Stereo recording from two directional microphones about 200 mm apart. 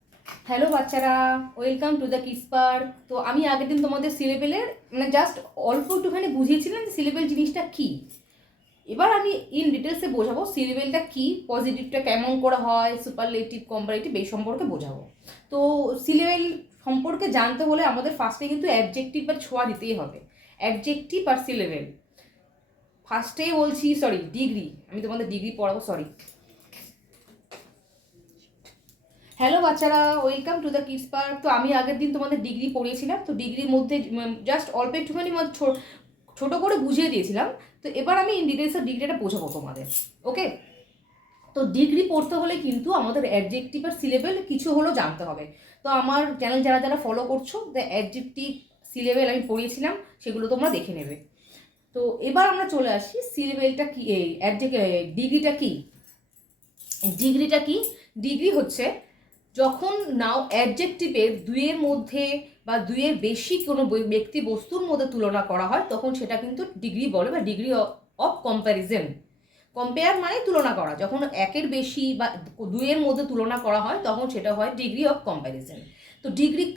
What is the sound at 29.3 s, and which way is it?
A child's voice, 30° right (ahead or behind).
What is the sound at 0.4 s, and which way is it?
A woman's voice, 10° right (ahead or behind).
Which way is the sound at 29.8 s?
15° right (ahead or behind).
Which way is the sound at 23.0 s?
5° right (ahead or behind).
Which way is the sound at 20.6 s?
5° right (ahead or behind).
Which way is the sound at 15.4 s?
10° right (ahead or behind).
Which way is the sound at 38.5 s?
5° right (ahead or behind).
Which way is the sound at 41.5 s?
10° right (ahead or behind).